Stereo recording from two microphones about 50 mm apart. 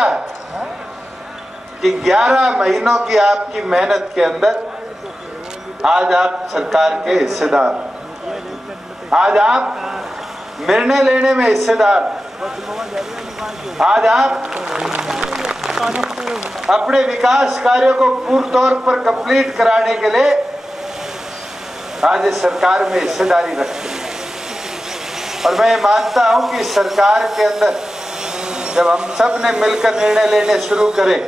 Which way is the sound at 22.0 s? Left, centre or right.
Centre.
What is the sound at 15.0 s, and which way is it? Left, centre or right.
Music, centre.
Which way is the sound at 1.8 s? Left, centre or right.
Centre.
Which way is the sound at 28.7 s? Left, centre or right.
Centre.